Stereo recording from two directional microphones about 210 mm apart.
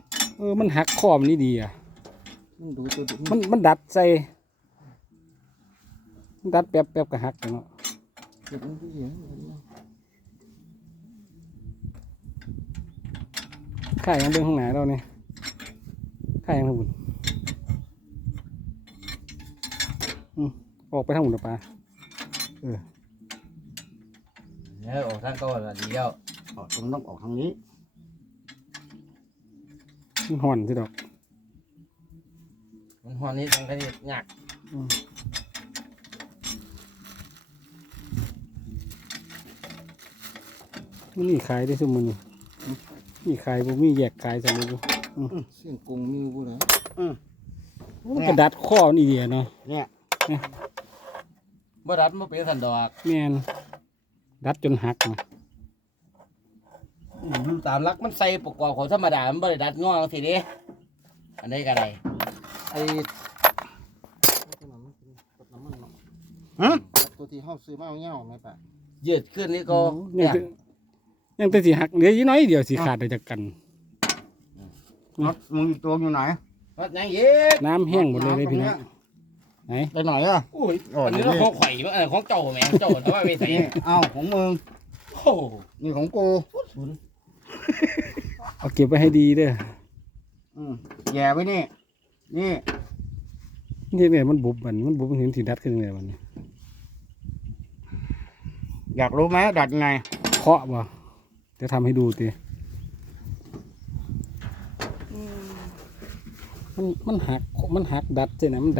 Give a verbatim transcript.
เออมันหักคอมันนี่ดีอ่ะดูตัวมันมันดัดใส่ดัดแป๊บแป๊บก็หักเนาะข่ายยังเบื้องข้างหน้าเราเนี่ยข่ายยังทางบนออกไปทางบนปลาเออเนี่ยออกทางก้อนละดีแล้วออกตรงต้องออกทางนี้มันห่อนสิดอกมันห่อนนี้ทางนี้หนักมันมีขายได้สมุนมีขายบุมีแยกขายสมุนเสียงกงมีบุนะกระดัดข้อนี่เดียเนาะเนี่ยบ่ดัดมาเป็นสันดอกแม่นดัดจนหักนะตามลักมันใส่ประกอบของธรรมดามันบ่ได้ดัดงอทีนี้อันนี้กันไรไอ้ฮะตัวที่ห้องซื้อมาเอาเงี้ยไหมป่ะยืดขึ้นนี่ก็ยังยังแต่สีหักเหลือยี่น้อยเดียวสีขาดเลยจากกันมึงตัวอยู่ไหนน้ำแห้งหมดเลยเลยพี่น้องไหนไปหน่อยอ่ะอุ้ยอันนี้เราของไข่บ้างของเจ้าแม่เจ้าแต่ว่าไม่ใส่เอ้าของมึงโอ้นี่ของกูเอาเก็บไว้ให้ดีเด้อแย่ไว้นี่นี่นี่เนี่ยมันบุบมันมันบุบมันเห็นสีดัดขึ้นเลยวันนี้อยากรู้ไหมดัดไงเคาะบ่จะทำให้ดูสิมันมันหักมันหักดัดใช่ไหมมัน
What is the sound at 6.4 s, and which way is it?
Speech, 15° left (ahead or behind).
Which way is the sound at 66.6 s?
10° right (ahead or behind).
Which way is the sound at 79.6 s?
25° left (ahead or behind).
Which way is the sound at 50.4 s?
Centre (ahead or behind).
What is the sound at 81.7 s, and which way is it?
A man's voice, 35° left (ahead or behind).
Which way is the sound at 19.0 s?
Centre (ahead or behind).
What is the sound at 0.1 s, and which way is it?
Speech, centre (ahead or behind).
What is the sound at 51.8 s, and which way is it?
Speech, 40° left (ahead or behind).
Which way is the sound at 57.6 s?
25° left (ahead or behind).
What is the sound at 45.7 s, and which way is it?
Speech, 50° right (ahead or behind).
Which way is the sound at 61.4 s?
40° left (ahead or behind).